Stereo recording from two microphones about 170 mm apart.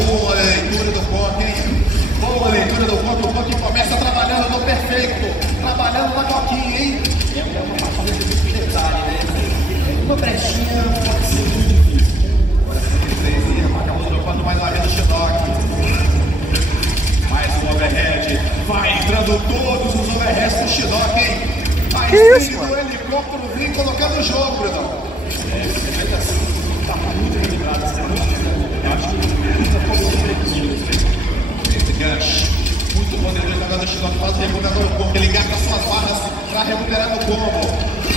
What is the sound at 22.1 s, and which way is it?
Speech, 15° right (ahead or behind).